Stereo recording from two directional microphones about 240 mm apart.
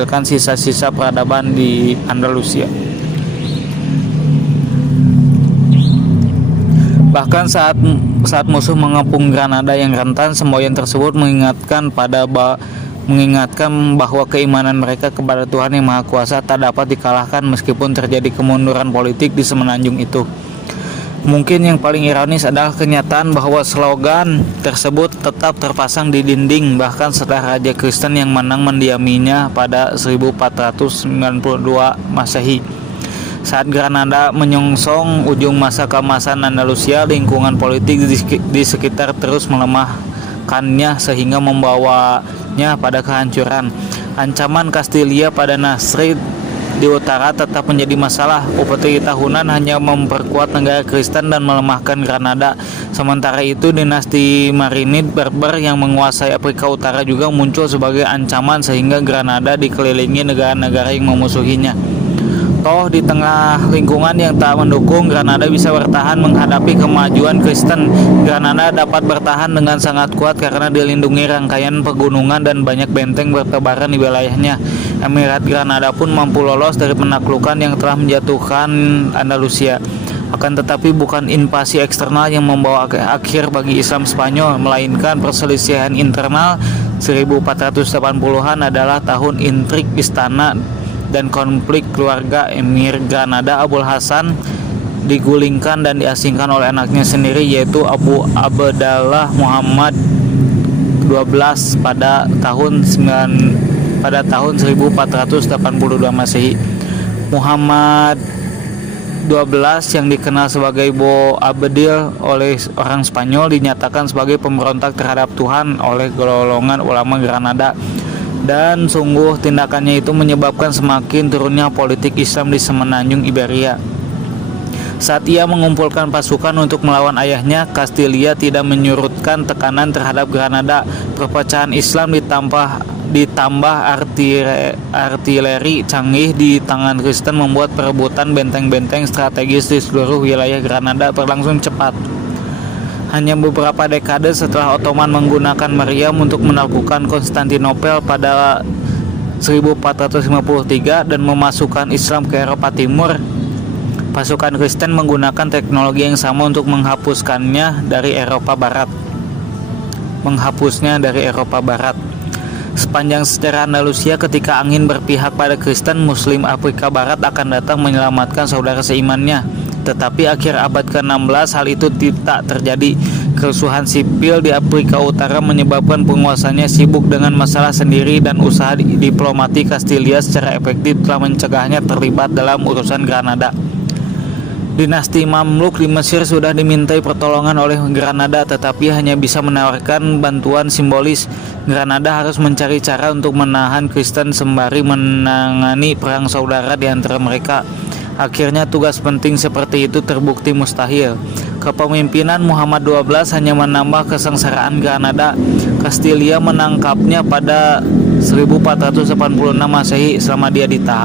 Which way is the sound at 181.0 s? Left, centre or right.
Right.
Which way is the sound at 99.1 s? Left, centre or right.
Right.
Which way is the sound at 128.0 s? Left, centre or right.
Right.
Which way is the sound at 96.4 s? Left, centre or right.
Right.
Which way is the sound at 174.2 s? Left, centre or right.
Right.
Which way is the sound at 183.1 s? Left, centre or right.
Right.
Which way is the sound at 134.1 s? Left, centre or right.
Right.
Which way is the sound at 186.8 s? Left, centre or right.
Right.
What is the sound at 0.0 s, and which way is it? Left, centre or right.
Speech, right.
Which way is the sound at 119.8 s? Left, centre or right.
Right.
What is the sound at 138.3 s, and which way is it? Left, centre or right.
Speech, right.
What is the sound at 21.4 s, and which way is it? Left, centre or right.
Speech, right.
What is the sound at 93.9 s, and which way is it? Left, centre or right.
Speech, right.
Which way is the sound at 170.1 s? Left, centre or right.
Right.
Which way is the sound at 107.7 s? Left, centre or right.
Right.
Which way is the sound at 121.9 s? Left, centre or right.
Right.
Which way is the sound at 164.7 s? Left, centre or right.
Right.